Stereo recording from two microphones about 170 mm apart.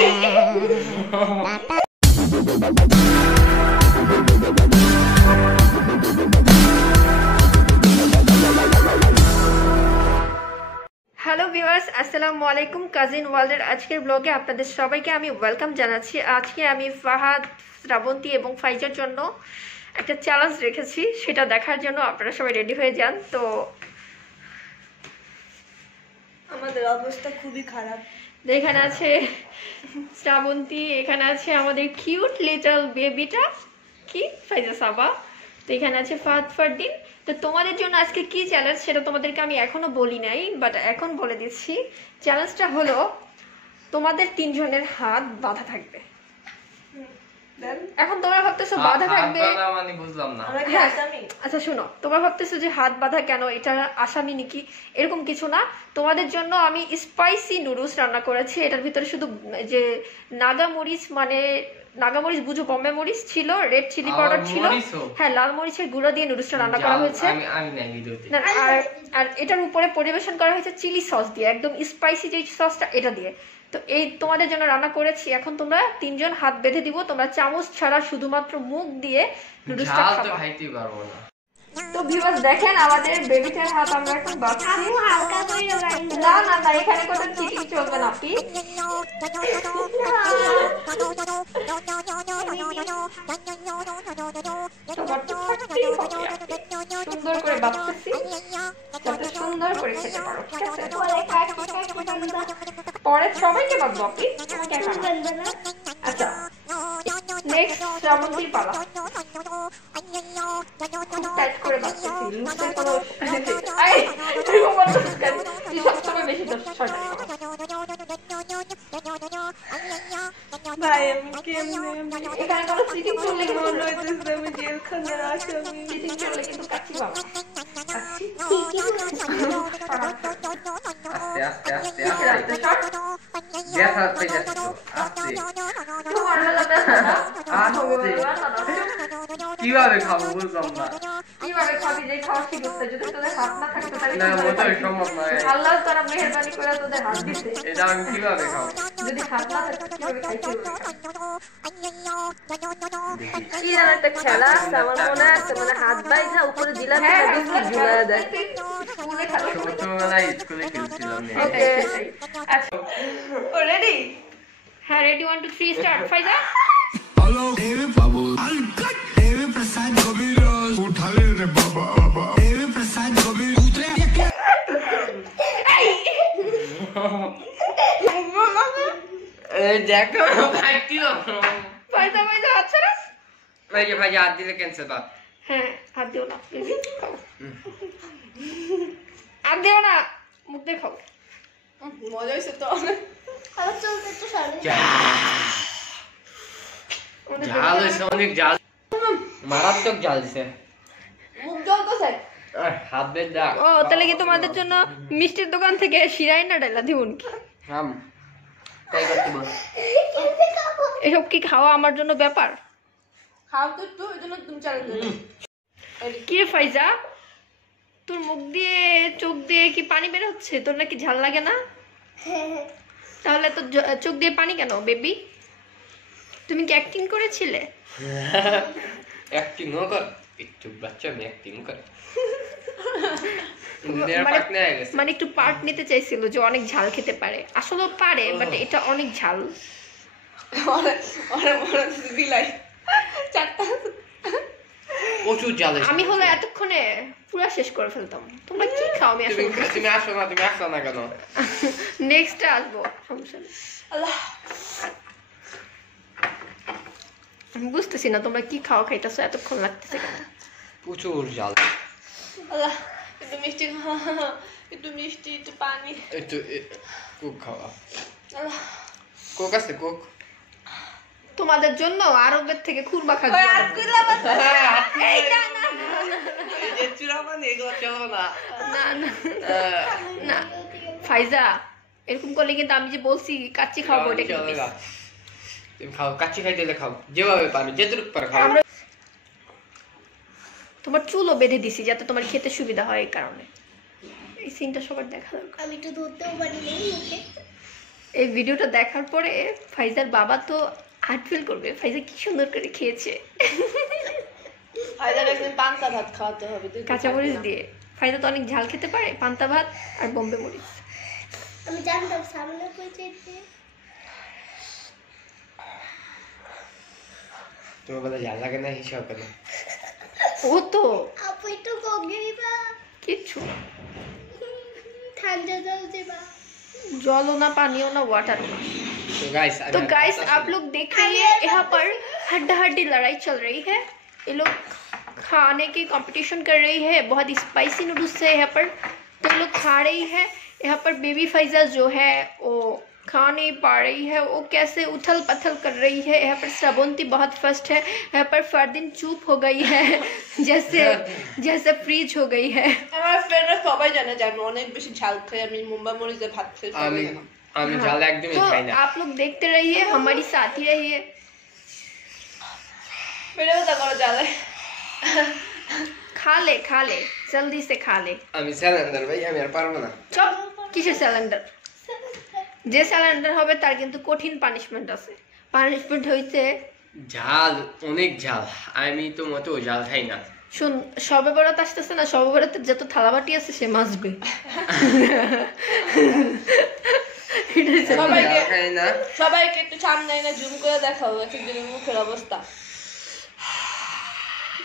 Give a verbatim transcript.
Hello viewers, আসসালামু আলাইকুম। Cousin ওয়ার্ল্ডের আজকের ব্লগে আপনাদের সবাইকে আমি ওয়েলকাম জানাচ্ছি। আজকে আমি ফাহাদ, শ্রাবন্তী এবং ফাইজার জন্য একটা চ্যালেঞ্জ রেখেছি, সেটা দেখার জন্য আপনারা সবাই রেডি হয়ে যান। তো আমাদের অবস্থা খুবই খারাপ। এখানে আছে শ্রাবন্তী, এখানে আছে আমাদের কিউট লিটল বেবিটা কি ফাইজা সাবা, তো এখানে আছে ফাহাদ ফারদিন। তো তোমাদের জন্য আজকে কি চ্যালেঞ্জ সেটা তোমাদেরকে আমি এখনো বলি নাই, বাট এখন বলে দিচ্ছি। চ্যালেঞ্জটা হলো তোমাদের তিনজনের হাত বাঁধা থাকবে। এখন তোমরা ভাবতেছো বাঁধা থাকবে, মানে বুঝলাম না। আচ্ছা শুনো, তোমরা ভাবতেছো যে হাত বাঁধা কেন, এটা আসামি নাকি, এরকম কিছু না। তোমাদের জন্য আমি স্পাইসি নুডলস রান্না করেছি। এটার ভিতরে শুধু যে নাগা মরিচ, মানে নাগা মরিচ বুঝো, বম্বে মরিচ ছিল, রেড চিলি পাউডার ছিল, হ্যাঁ লাল মরিচের গুঁড়া দিয়ে নুডলসটা রান্না করা হয়েছে। আর আর এটার উপরে পরিবেশন করা হয়েছে চিলি সস দিয়ে, একদম স্পাইসি যে সসটা এটা দিয়ে। তো এই তোমাদের জন্য রান্না করেছি। এখন তোমরা তিনজন হাত বেঁধে দিব, তোমরা চামচ ছাড়া শুধুমাত্র মুখ দিয়ে নুডলসটা খাবা। তো ভিউয়ার্স দেখেন, আমাদের বেবিটার হাত আমরা এখন বাঁধছি। না না না, এখানে কোনো চিটিং চলবে না আপনি। সুন্দর করে বাঁধতেছি যাতে সুন্দর করে খেতে পারো, ঠিক আছে? পরে সবাইকে বাঁধবো আপনি। আচ্ছা নেক্সট শ্রাবন্তীর পালা। টাইট করে বাঁধতেছি, লুজের কোনো আই তুই বল তুই সবসময় বেশি দশ ছয় ভাই। আমি কেমনে এখানে কোনো সিটিং চলে মনে হইতেছে আমি জেলখানার আসামি। সিটিং চলে কিন্তু কাচ্চি বাবা, কাচ্চি আস্তে আস্তে আস্তে আস্তে গ্যাস হাতে গ্যাস আস্তে তোমার লাগবে না। কিভাবে খাবো বুঝলাম না, কিভাবে খাবি? যে খাওয়া শিখতে যদি তোদের হাত না থাকতো তাহলে না, ওটাই সম্ভব নয়। আল্লাহ তাআলা মেহেরবানি করে তোদের হাত দিতে, এটা আমি কিভাবে খাবো? যদি হাত না থাকতো কিভাবে খাইতে? কি আর একটা খেলা আমার মনে আছে, মানে হাত বাইধা উপরে দিলাম, বিস্কুট ঝুলায় দেয়। স্কুলে খেলা, ছোটবেলায় স্কুলে খেলছিলাম। ওকে আচ্ছা, ও রেডি? হ্যাঁ ready, one two three start. ফাইজা হ্যালো এবে বাবু আলকাট এবে প্রসাদ কবিরজ উঠা লে রে বাবা বাবা এবে প্রসাদ কবির উতরে এই দেখো ভাই কি হলো। ফাইজা ফাইজা আচ্ছা না ভাইয়া ভাইয়া হাত দিলে ক্যান্সেল বাত। হ্যাঁ হাত দিও না বেবি, হাত দিও না, মুখ দিয়ে খাও। মজা হইছে তো। আর চলতে একটু সামনে জাল হইছে, অনেক জাল, মারাত্মক জাল দিছে। মুখ জল তো স্যার হাত বেদ দা। ও তাহলে কি তোমাদের জন্য মিষ্টির দোকান থেকে শিরাই না ডালা দিবুন কি? হাম তাই করতে বল। এসব কি খাওয়া আমার জন্য ব্যাপার? খাও তো একটু, এজন্য তুমি চ্যালেঞ্জ দিলে। কি ফাইজা, তোর মুখ দিয়ে চোখ দিয়ে কি পানি বের হচ্ছে? তোর নাকি ঝাল লাগে না? তাহলে তো চোখ দিয়ে পানি কেন বেবি? তুমি কি অ্যাক্টিং করেছিলে? অ্যাক্টিং ও কর একটু, বাচ্চা আমি অ্যাক্টিং কর। মানে একটু পার্ট নিতে চাইছিল যে অনেক ঝাল খেতে পারে, আসলে পারে বাট এটা অনেক ঝাল। আমি হলে এতক্ষণে পুরো শেষ করে ফেলতাম। তোমরা কি খাও? আমি আসলে তুমি আসো না, তুমি আসো না কেন? নেক্সট আসবো, সমস্যা নেই। আল্লাহ, আমি বুঝতেছি না তোমরা কি খাও খাইতেছো, এতক্ষণ লাগতেছে কেন? প্রচুর ঝাল। আল্লাহ, একটু মিষ্টি খাও, একটু মিষ্টি, একটু পানি, একটু কোক খাওয়া। আল্লাহ, কোক আছে? কোক তোমাদের জন্য আরবের থেকে খুরমা খাবো। এই না না এই চুরা মানে এগুলো চলো না। না না না ফাইজা, এরকম করলে কিন্তু আমি যে বলছি কাচ্চি খাবো এটা কি? তুমি খাও, কাচ্চি খাইতে দিলে খাও, যেভাবে পারবে যেটুকু পারো খাও। তোমার চুলও বেঁধে দিছি যাতে তোমার খেতে সুবিধা হয়, এই কারণে। এই সিনটা সবার দেখা দরকার। আমি তো ধরতেও পারি না ওকে। এই ভিডিওটা দেখার পরে ফাইজার বাবা তো হার্ট ফিল করবে, ফাইজা কি সুন্দর করে খেয়েছে। ফাইজার একদিন পান্তা ভাত খাওয়াতে হবে কাঁচা মরিচ দিয়ে। ফাইজা তো অনেক ঝাল খেতে পারে, পান্তা ভাত আর বোম্বে মরিচ। আমি জানতাম সামনে কই যেতে। তোমার বলে ঝাল লাগে না হিসাব কেন? ও তো আপু একটু কোক দিবা। কিচ্ছু ঠান্ডা জল দিবা, जलो ना पानियो ना वाटर। तो गाइस तो गाइस आप लोग देख रहे हैं यहाँ पर हड्डा हड्डी लड़ाई चल रही है। ये लोग खाने की कंपटीशन कर रही है, बहुत स्पाइसी नूडल्स है यहाँ पर, तो लोग खा रही है। यहाँ पर बेबी फाइजा जो है वो खा नहीं पा रही है, वो कैसे उथल पथल कर रही है। यहाँ पर श्रावंती बहुत फर्स्ट है, यहाँ पर फरदीन चुप हो गई है जैसे जैसे फ्रीज हो गई है। আমার ফ্রেন্ডরা সবাই জানে যে আমি অনেক বেশি ঝাল খাই, আমি মুম্বাই মরিচে ভাত খাই, আমি আমি ঝাল একদমই খাই না। आप लोग देखते रहिए, हमारी साथ ही रहिए। मेरे तो करो ज़्यादा खा ले खा ले जल्दी से खा ले। আমি সিলিন্ডার ভাই আমি আর পারবো না। চুপ, কিসের সিলিন্ডার? যে সিলিন্ডার হবে তার কিন্তু কঠিন পানিশমেন্ট আছে। পানিশমেন্ট হইছে ঝাল, অনেক ঝাল। আমি তো মতো ঝাল খাই না। শুন, সবে বরাত আসতেছে না, সবে বরাতে যত থালাবাটি আছে সে মাসবে। সবাইকে খাই না, সবাইকে একটু সামনে এনে জুম করে দেখাও একজনের মুখের অবস্থা।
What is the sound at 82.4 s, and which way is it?
A woman's voice, 20° right (ahead or behind).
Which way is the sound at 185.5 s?
40° left (ahead or behind).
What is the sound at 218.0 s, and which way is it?
A woman's voice, 40° left (ahead or behind).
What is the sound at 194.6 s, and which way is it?
Speech, centre (ahead or behind).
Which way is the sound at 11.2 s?
10° left (ahead or behind).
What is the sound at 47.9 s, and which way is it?
A woman's voice, 20° left (ahead or behind).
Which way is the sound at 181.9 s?
40° left (ahead or behind).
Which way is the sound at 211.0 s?
45° left (ahead or behind).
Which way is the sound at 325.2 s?
20° left (ahead or behind).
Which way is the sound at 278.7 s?
50° left (ahead or behind).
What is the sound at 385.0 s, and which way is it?
Chuckle, 50° left (ahead or behind).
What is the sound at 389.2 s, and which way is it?
A woman's voice, 20° right (ahead or behind).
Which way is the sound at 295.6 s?
20° left (ahead or behind).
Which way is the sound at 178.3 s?
15° right (ahead or behind).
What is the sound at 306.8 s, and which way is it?
A woman's voice, 50° left (ahead or behind).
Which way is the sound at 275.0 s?
50° left (ahead or behind).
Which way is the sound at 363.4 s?
15° right (ahead or behind).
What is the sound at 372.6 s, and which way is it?
A woman's voice, 50° left (ahead or behind).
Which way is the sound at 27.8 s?
5° left (ahead or behind).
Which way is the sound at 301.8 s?
50° left (ahead or behind).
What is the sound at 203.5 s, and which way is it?
A woman's voice, 50° left (ahead or behind).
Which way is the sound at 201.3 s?
15° right (ahead or behind).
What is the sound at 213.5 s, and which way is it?
A woman's voice, 15° right (ahead or behind).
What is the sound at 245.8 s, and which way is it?
A woman's voice, 40° left (ahead or behind).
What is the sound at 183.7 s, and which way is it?
Speech, centre (ahead or behind).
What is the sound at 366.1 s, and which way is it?
A woman's voice, 55° left (ahead or behind).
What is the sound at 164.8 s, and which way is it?
A woman's voice, 40° left (ahead or behind).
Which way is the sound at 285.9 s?
10° left (ahead or behind).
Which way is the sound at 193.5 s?
20° left (ahead or behind).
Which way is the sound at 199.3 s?
15° left (ahead or behind).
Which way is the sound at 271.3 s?
45° left (ahead or behind).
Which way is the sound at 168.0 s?
Centre (ahead or behind).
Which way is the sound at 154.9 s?
Centre (ahead or behind).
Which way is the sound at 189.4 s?
35° left (ahead or behind).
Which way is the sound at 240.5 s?
15° right (ahead or behind).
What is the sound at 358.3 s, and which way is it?
A woman's voice, 50° left (ahead or behind).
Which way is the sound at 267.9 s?
15° right (ahead or behind).